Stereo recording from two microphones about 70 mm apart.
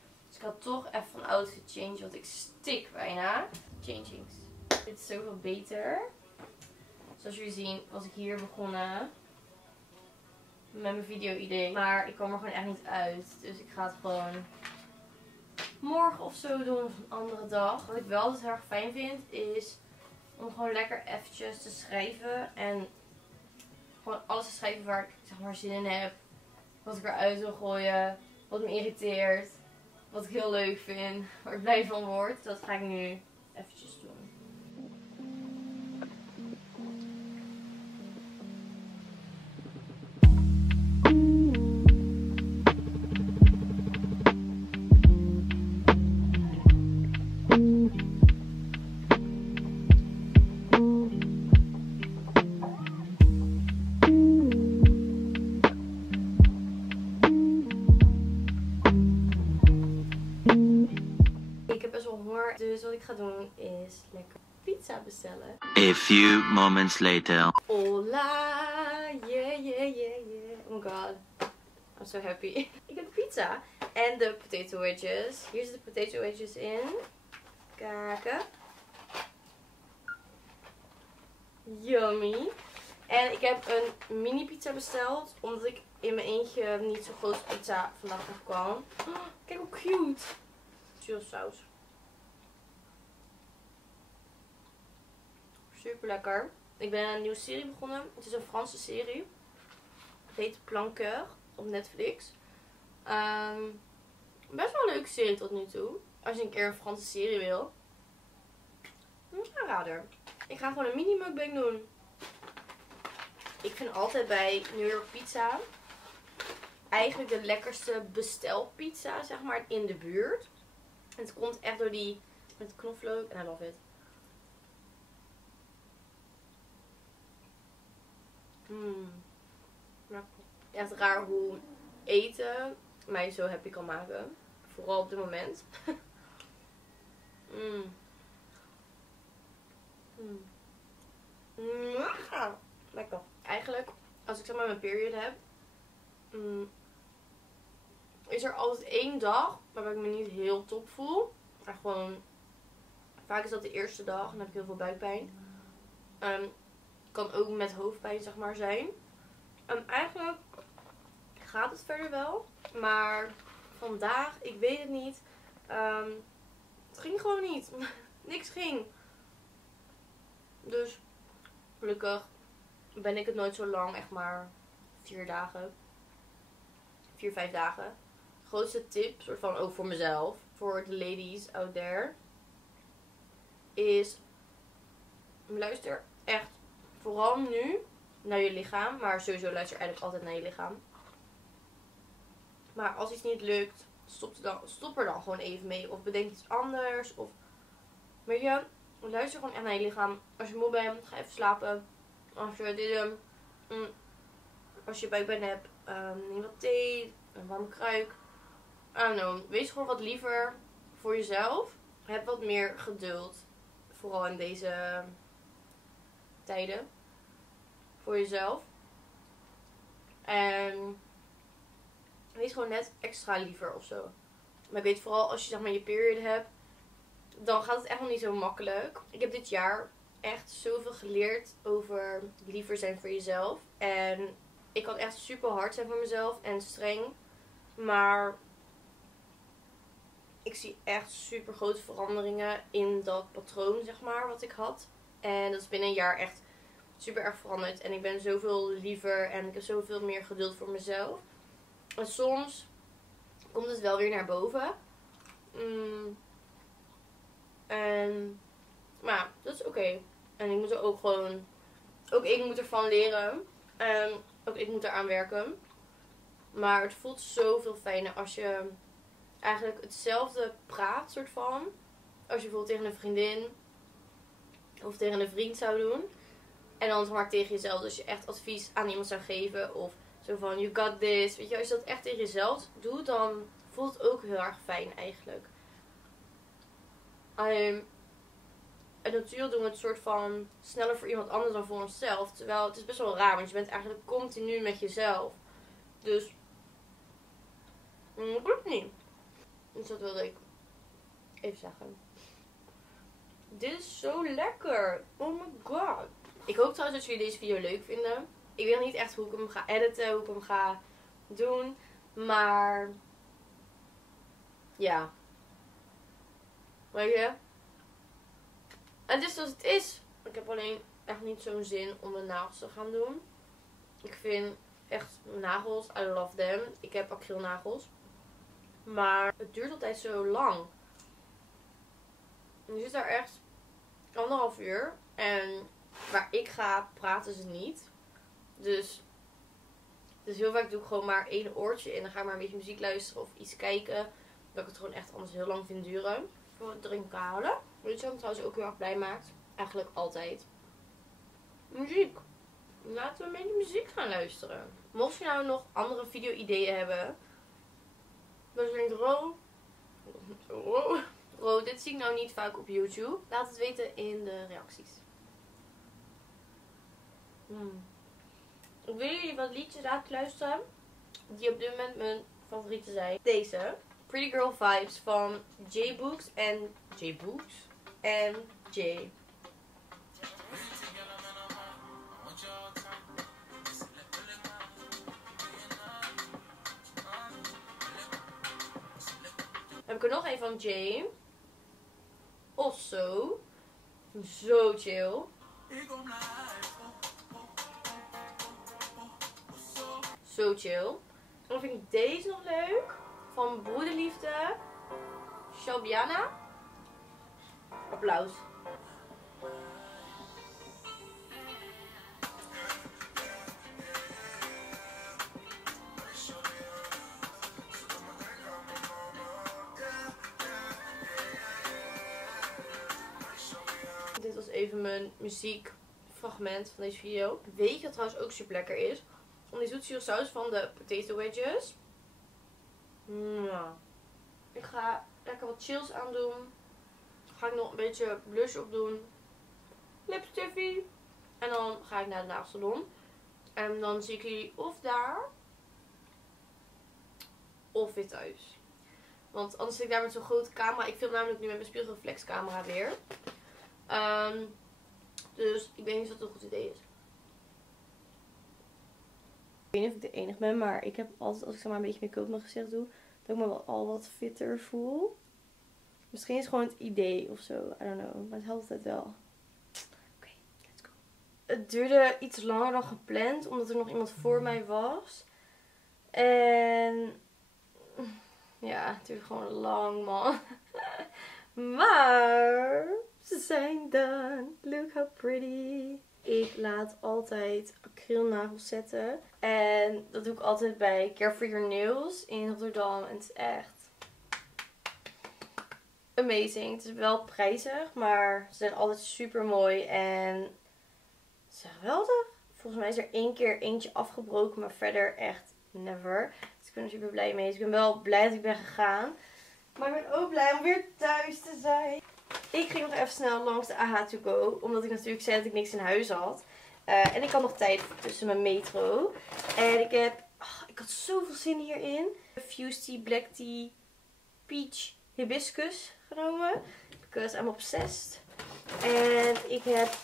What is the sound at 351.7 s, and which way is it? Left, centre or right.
Speech, centre.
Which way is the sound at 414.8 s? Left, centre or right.
Right.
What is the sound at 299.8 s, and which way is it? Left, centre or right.
A woman's voice, centre.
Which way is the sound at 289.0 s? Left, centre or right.
Centre.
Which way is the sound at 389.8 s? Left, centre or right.
Centre.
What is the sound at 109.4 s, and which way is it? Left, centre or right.
Speech, centre.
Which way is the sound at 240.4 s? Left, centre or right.
Centre.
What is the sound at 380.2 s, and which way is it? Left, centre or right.
Music, right.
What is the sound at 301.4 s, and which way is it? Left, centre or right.
A woman's voice, centre.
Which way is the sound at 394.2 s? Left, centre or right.
Centre.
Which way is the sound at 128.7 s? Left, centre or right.
Centre.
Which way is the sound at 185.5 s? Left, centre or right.
Centre.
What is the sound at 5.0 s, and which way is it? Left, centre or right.
Speech, centre.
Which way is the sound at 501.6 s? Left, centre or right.
Centre.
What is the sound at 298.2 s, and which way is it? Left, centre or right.
A woman's voice, centre.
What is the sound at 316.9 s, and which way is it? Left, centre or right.
Speech, centre.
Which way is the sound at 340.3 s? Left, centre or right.
Centre.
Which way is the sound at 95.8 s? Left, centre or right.
Centre.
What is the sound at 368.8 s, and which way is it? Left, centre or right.
Speech, centre.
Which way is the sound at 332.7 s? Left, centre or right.
Centre.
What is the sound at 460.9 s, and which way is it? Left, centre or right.
Speech, centre.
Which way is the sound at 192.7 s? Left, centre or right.
Centre.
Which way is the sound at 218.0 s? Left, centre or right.
Centre.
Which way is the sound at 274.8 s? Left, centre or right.
Centre.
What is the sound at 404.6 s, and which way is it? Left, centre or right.
Music, centre.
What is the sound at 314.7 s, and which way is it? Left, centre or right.
A woman's voice, centre.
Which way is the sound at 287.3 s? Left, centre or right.
Centre.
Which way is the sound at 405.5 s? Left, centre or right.
Centre.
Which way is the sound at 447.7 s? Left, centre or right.
Centre.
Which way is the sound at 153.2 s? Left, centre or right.
Centre.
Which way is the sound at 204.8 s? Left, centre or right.
Centre.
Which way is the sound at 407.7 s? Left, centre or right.
Centre.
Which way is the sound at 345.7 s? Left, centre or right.
Centre.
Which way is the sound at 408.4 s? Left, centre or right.
Centre.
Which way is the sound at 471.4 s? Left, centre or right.
Centre.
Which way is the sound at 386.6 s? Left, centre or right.
Right.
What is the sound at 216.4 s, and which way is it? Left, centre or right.
Speech, centre.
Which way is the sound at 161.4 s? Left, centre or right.
Centre.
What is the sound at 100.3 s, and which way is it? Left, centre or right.
Speech, centre.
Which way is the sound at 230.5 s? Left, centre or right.
Centre.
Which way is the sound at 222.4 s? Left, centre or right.
Centre.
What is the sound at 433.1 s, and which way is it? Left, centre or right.
A woman's voice, centre.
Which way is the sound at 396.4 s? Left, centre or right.
Right.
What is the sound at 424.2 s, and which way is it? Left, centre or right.
Speech, centre.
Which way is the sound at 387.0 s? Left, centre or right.
Right.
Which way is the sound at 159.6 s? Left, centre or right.
Centre.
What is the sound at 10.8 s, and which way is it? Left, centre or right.
Speech, centre.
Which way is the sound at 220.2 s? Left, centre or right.
Centre.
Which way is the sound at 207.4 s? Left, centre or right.
Centre.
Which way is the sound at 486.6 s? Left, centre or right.
Centre.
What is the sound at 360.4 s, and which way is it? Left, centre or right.
Speech, centre.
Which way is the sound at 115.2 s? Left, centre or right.
Centre.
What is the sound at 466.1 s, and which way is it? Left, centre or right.
Speech, centre.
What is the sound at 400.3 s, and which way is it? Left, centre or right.
Speech, centre.